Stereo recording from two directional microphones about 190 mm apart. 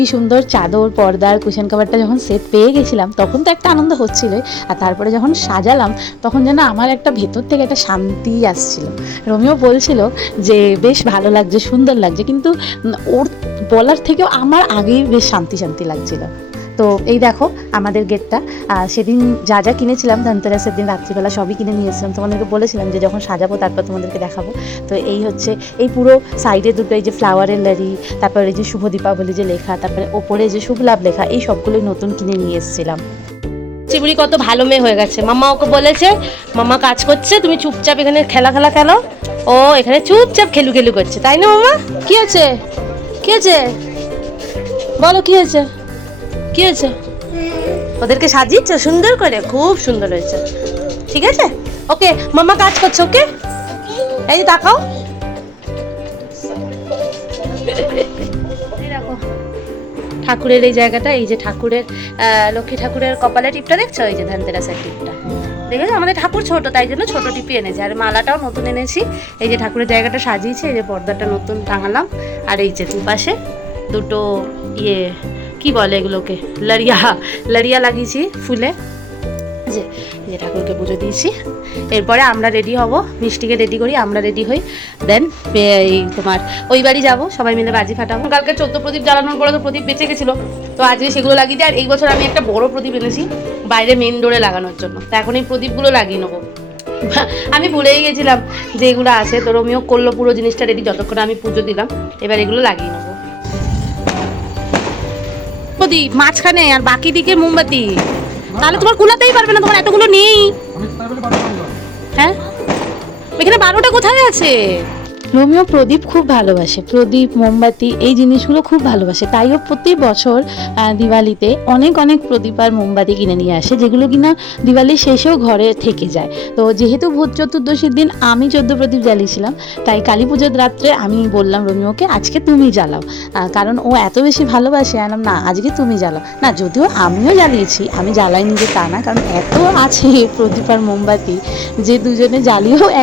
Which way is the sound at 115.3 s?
35° left (ahead or behind).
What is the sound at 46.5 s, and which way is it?
A woman's voice, 10° right (ahead or behind).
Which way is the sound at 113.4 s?
25° right (ahead or behind).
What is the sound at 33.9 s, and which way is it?
A woman's voice, 10° right (ahead or behind).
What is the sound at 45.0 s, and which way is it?
A woman's voice, 20° right (ahead or behind).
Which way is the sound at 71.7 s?
15° right (ahead or behind).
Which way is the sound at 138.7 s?
15° left (ahead or behind).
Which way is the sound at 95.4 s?
5° right (ahead or behind).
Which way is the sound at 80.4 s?
30° right (ahead or behind).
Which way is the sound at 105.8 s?
25° right (ahead or behind).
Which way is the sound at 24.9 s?
10° left (ahead or behind).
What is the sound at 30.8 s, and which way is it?
Speech, 10° left (ahead or behind).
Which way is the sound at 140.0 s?
25° left (ahead or behind).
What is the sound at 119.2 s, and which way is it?
Speech, 35° left (ahead or behind).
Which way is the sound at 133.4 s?
20° left (ahead or behind).